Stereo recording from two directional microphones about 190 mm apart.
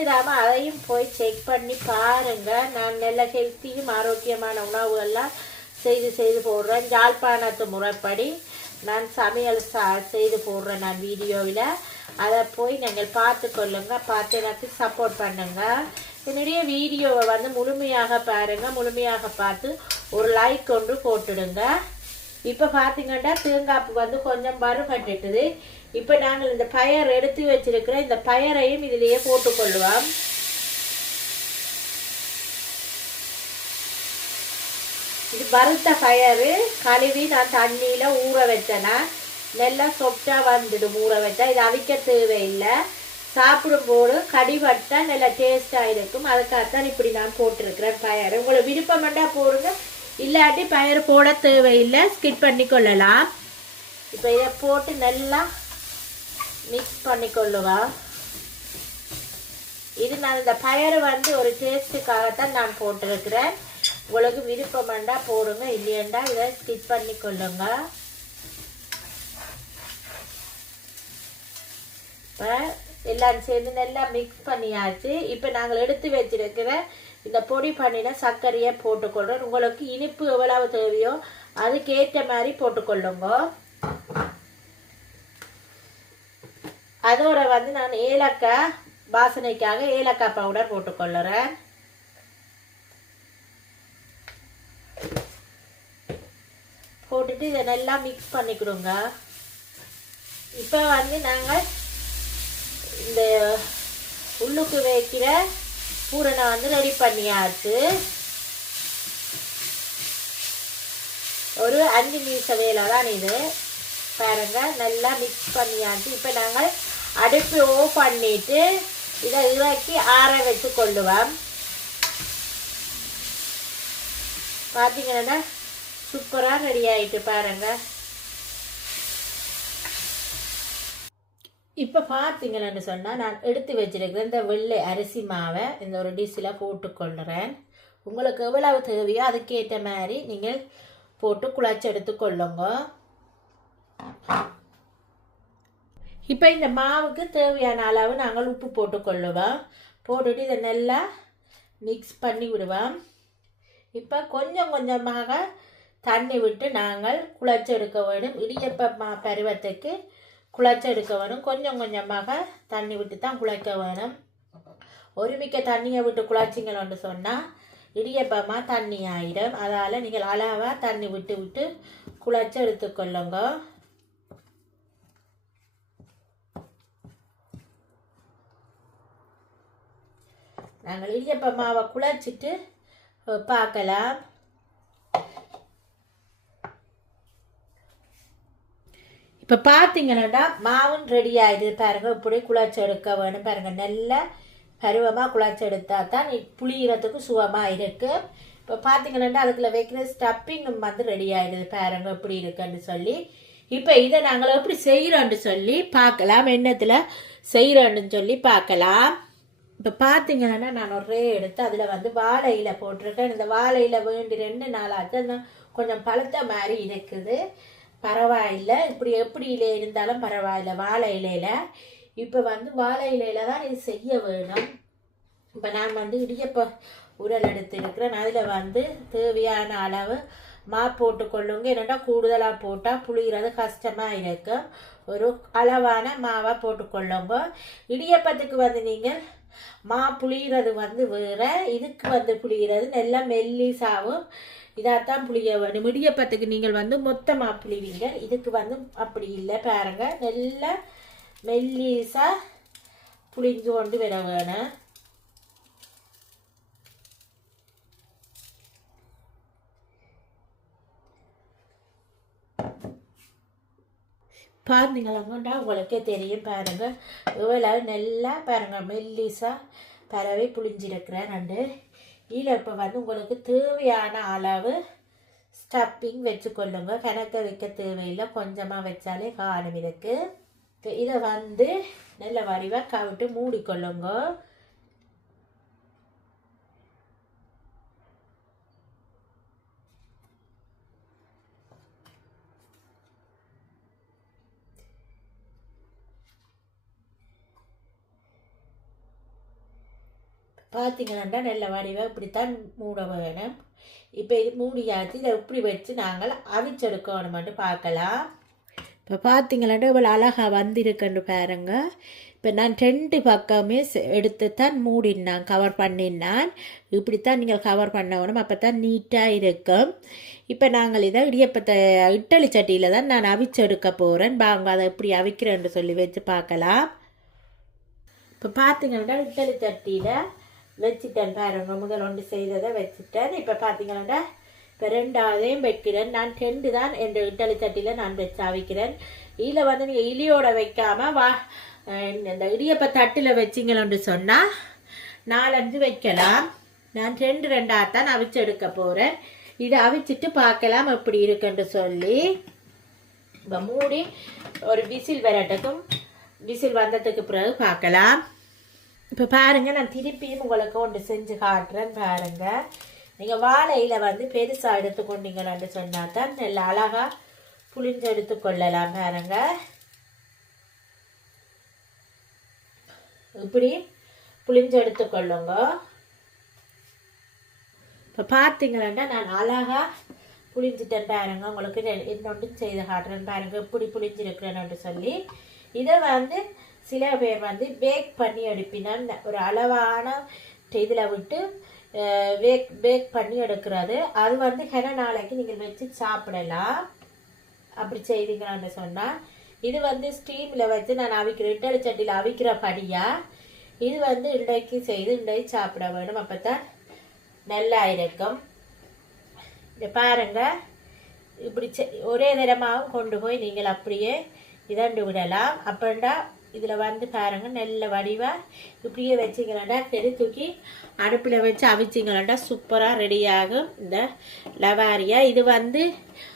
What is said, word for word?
இதாம அதையும் போய் செக் பண்ணி பாருங்க. நான் நல்ல ஹெல்த்தியும் ஆரோக்கியமான உணவுகள்லாம் செய்து செய்து போடுறேன். யாழ்ப்பாணத்து முறைப்படி நான் சமையல் செய்து போடுறேன் நான் வீடியோவில். அதை போய் நீங்கள் பார்த்து கொள்ளுங்க, பார்த்து எனக்கு சப்போர்ட் பண்ணுங்க. என்னுடைய வீடியோவை வந்து முழுமையாக பாருங்க, முழுமையாக பார்த்து ஒரு லைக் கொண்டு போட்டுடுங்க. இப்போ பார்த்தீங்கன்னா தேங்காய்ப்பு வந்து கொஞ்சம் வறுபட்டுட்டுது. இப்போ நாங்கள் இந்த பயர் எடுத்து வச்சிருக்கிற இந்த பயரையும் இதிலேயே போட்டுக்கொள்வோம். இது வறுத்த பயறு கழுவி நான் தண்ணியில் ஊற வச்சேன்னா நல்லா சொப்டாக வந்துடும். ஊற வச்சா இது அவிக்க தேவையில்லை. சாப்பிடும்போது கடிபட்டா நல்லா டேஸ்டாக இருக்கும். அதுக்காகத்தான் இப்படி நான் போட்டிருக்கிறேன் பயறு. உங்களை விருப்பமெண்டா போடுங்க, இல்லாட்டி பயறு போட தேவையில்லை, ஸ்கிப் பண்ணி கொள்ளலாம். இப்போ இதை போட்டு நல்லா மிக்ஸ் பண்ணி கொள்ளுவா. இது நான் இந்த பயறு வந்து ஒரு டேஸ்ட்டுக்காகத்தான் நான் போட்டிருக்கிறேன். உங்களுக்கு விருப்பமெண்டா போடுங்க, இல்லையண்டா இதை ஸ்கிப் பண்ணி கொள்ளுங்க. இப்போ எல்லாம் சேர்ந்து நல்லா மிக்ஸ் பண்ணியாச்சு. இப்போ நாங்கள் எடுத்து வச்சிருக்கிற இந்த பொடி பண்ணின சர்க்கரையை போட்டுக்கொள்கிறோம். உங்களுக்கு இனிப்பு எவ்வளவு தேவையோ அதுக்கேற்ற மாதிரி போட்டுக்கொள்ளுங்க. அதோட வந்து நான் ஏலக்காய் வாசனைக்காக ஏலக்காய் பவுடர் போட்டுக்கொள்ளுறேன். போட்டுட்டு இதை நல்லா மிக்ஸ் பண்ணிக்கிடுங்க. இப்போ வந்து நாங்கள் இந்த உள்ளுக்கு வைக்கிற பூரணை வந்து ரெடி பண்ணியாச்சு. ஒரு அஞ்சு நிமிஷம் வேலை தான் இது. பாருங்க நல்லா மிக்ஸ் பண்ணியாச்சு. இப்போ நாங்கள் அடுப்பு ஆஃப் பண்ணிட்டு இதை இறக்கி ஆற வச்சு கொள்ளுவோம். பார்த்தீங்கன்னா சூப்பராக ரெடி ஆகிட்டு பாருங்க. இப்போ பார்த்தீங்கன்னு சொன்னால் நான் எடுத்து வச்சிருக்கிறேன் இந்த வெள்ளை அரிசி மாவை இந்த ஒரு டிஷ்ஷில் போட்டுக்கொள்கிறேன். உங்களுக்கு எவ்வளவு தேவையோ அதுக்கேற்ற மாதிரி நீங்கள் போட்டு குழச்சி எடுத்துக்கொள்ளுங்க. இப்போ இந்த மாவுக்கு தேவையான அளவு நாங்கள் உப்பு போட்டுக்கொள்ளுவோம். போட்டுட்டு இதை நல்லா மிக்ஸ் பண்ணி விடுவோம். இப்போ கொஞ்சம் கொஞ்சமாக தண்ணி விட்டு நாங்கள் குழச்சி எடுக்க வேண்டும். இடியப்ப மா பருவத்துக்கு குழச்சி எடுக்க வேணும். கொஞ்சம் கொஞ்சமாக தண்ணி விட்டு தான் குழைக்க வேணும். ஒருமிக்க தண்ணியை விட்டு குழச்சிங்கன்னு சொன்னால் இடியப்பமாக தண்ணி ஆயிடும். அதால் நீங்கள் அளவாக தண்ணி விட்டு விட்டு குழச்சி எடுத்துக்கொள்ளுங்க. நாங்கள் இடியப்ப மாவை குழச்சிட்டு பார்க்கலாம். இப்போ பார்த்தீங்கன்னா மாவும் ரெடி ஆகிடுது பாருங்க. இப்படி குழச்சி எடுக்க வேணும் பாருங்கள். நல்ல பருவமாக குழச்சி எடுத்தா தான் புளியறதுக்கு சுகமாக இருக்குது. இப்போ பார்த்தீங்கன்னா அதுக்குள்ள வைக்கிற ஸ்டப்பிங்கும் வந்து ரெடி ஆகிடுது பாருங்க எப்படி இருக்குன்னு சொல்லி. இப்போ இதை நாங்கள் எப்படி செய்கிறோன்னு சொல்லி பார்க்கலாம். எண்ணத்தில் செய்கிறோன்னு சொல்லி பார்க்கலாம். இப்போ பார்த்தீங்கன்னா நான் ஒரு ரே எடுத்து அதில் வந்து வாழையில போட்டிருக்கேன். இந்த வாழையில வேண்டி ரெண்டு நாளாச்சு அந்த கொஞ்சம் பழுத்த மாதிரி இருக்குது. பரவாயில்லை, இப்படி எப்படி இலையில இருந்தாலும் பரவாயில்லை. வாழை இலையில இப்போ வந்து வாழை இலையில தான் இது செய்ய வேணும். இப்போ நான் வந்து இடியப்ப உரல் எடுத்துருக்கிறேன். அதில் வந்து தேவையான அளவு மா போட்டு கொள்ளுங்க. என்னென்னா கூடுதலாக போட்டால் புளிகிறது கஷ்டமாக இருக்கும். ஒரு அளவான மாவை போட்டுக்கொள்ளுங்க. இடியப்பத்துக்கு வந்து நீங்கள் மா புளிகிறது வந்து வேறு, இதுக்கு வந்து புளிகிறது நல்லா மெல்லிசாவும் இதாகத்தான் புளிய வேணும். இடியப்பத்துக்கு நீங்கள் வந்து மொத்தமாக புளிவீங்க, இதுக்கு வந்து அப்படி இல்லை. பாருங்கள், நல்லா மெல்லிசாக புளிஞ்சு கொண்டு வர வேணும். பாருங்களா, உங்களுக்கே தெரியும். பாருங்கள் இவ்வளோ நல்லா பாருங்கள் மெல்லிசாக பறவை புளிஞ்சிருக்கிறேன். ரெண்டு இதில் இப்போ வந்து உங்களுக்கு தேவையான அளவு ஸ்டப்பிங் வச்சுக்கொள்ளுங்க. கணக்க வைக்க தேவையில்லை, கொஞ்சமாக வச்சாலே காணும். இதுக்கு இதை வந்து நல்ல வடிவாக கவிட்டு மூடிக்கொள்ளுங்க. பார்த்தீங்கன்னா நல்ல வடிவாக இப்படித்தான் மூட வேணும். இப்போ இது மூடியாச்சு. இதை இப்படி வச்சு நாங்கள் அவிச்செடுக்கணுமென்று பார்க்கலாம். இப்போ பார்த்தீங்கன்னா இவ்வளோ அழகாக வந்திருக்குன்னு பாருங்க. இப்போ நான் ரெண்டு பக்கமே எடுத்து தான் மூடினான், கவர் பண்ணினான். இப்படித்தான் நீங்கள் கவர் பண்ணணும், அப்போ தான் நீட்டாக இருக்கும். இப்போ நாங்கள் இதை இடியப்பத்தை இட்டலி சட்டியில் தான் நான் அவிச்செடுக்க போகிறேன். வாங்க அதை எப்படி அவிக்கிறேன்னு சொல்லி வச்சு பார்க்கலாம். இப்போ பார்த்தீங்கன்னா இட்டலி சட்டியில் வச்சுட்டேன் பாருங்க. முதல் ஒன்று செய்ததை வச்சுட்டேன். இப்போ பார்த்தீங்கன்னா இப்போ ரெண்டாவதையும் வைக்கிறேன். நான் ரெண்டு தான் என் இட்டலி சட்டியில் நான் வச்சு அவிக்கிறேன். இதில் வந்து நீங்கள் இலியோட வைக்காமல் வா இந்த இடியப்ப தட்டில் வச்சிங்களோன்னு சொன்னால் நாலஞ்சு வைக்கலாம். நான் ரெண்டு ரெண்டாகத்தான் அவிச்சு எடுக்க போகிறேன். இதை அவிச்சிட்டு பார்க்கலாம் எப்படி இருக்குன்னு சொல்லி. இப்போ மூடி ஒரு விசில் வரட்டுக்கும். விசில் வந்ததுக்கு பிறகு பார்க்கலாம். இப்போ பாருங்கள், நான் திருப்பியும் உங்களுக்கு ஒன்று செஞ்சு காட்டுறேன். பாருங்கள், நீங்கள் வாழையில் வந்து பெருசாக எடுத்துக்கொண்டீங்கன்னு சொன்னால் தான் நல்ல அழகாக புளிஞ்சு எடுத்துக்கொள்ளலாம். பாருங்கள், இப்படி புளிஞ்சு எடுத்துக்கொள்ளுங்க. இப்போ பார்த்தீங்கன்னா நான் அழகாக புளிஞ்சிட்டேன். பாருங்கள், உங்களுக்கு இன்னொன்றும் செய்து காட்டுறேன். பாருங்கள் இப்படி புளிஞ்சிருக்கிறேன்னு சொல்லி. இதை வந்து சில பேர் வந்து பேக் பண்ணி எடுப்பினான். ஒரு அளவான இதில் விட்டு பேக் பேக் பண்ணி எடுக்கிறது. அது வந்து ஹென நாளைக்கு நீங்கள் வச்சு சாப்பிடலாம். அப்படி செய்தீங்கன்னு சொன்னால். இது வந்து ஸ்டீமில் வச்சு நான் அவிக்கிற இட்டலி சட்டியில் அவிக்கிற படியாக இது வந்து இன்றைக்கு செய்து இன்றைக்கு சாப்பிட வேணும். அப்போ தான் நல்லா இருக்கும். இதை பாருங்கள், இப்படி ஒரே தரமாகவும் கொண்டு போய் நீங்கள் அப்படியே இதண்டு விடலாம். அப்படின்னா இதில் வந்து பாருங்கள் நல்ல வடிவாக இப்படியே வச்சிங்களாண்டா சரி தூக்கி அடுப்பில் வச்சு அவிச்சிங்களாண்டா சூப்பராக ரெடியாகும் இந்த லவாரியா. இது வந்து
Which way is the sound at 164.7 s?
20° right (ahead or behind).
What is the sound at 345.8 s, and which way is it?
A woman's voice, 40° right (ahead or behind).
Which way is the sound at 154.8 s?
25° right (ahead or behind).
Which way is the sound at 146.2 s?
50° right (ahead or behind).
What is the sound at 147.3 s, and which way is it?
Speech, 25° right (ahead or behind).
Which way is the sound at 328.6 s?
60° right (ahead or behind).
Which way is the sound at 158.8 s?
20° right (ahead or behind).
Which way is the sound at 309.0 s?
50° right (ahead or behind).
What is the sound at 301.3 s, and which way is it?
A woman's voice, 20° right (ahead or behind).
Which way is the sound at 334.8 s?
40° right (ahead or behind).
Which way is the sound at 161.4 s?
15° right (ahead or behind).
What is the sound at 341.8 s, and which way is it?
A woman's voice, 40° right (ahead or behind).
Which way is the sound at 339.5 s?
30° right (ahead or behind).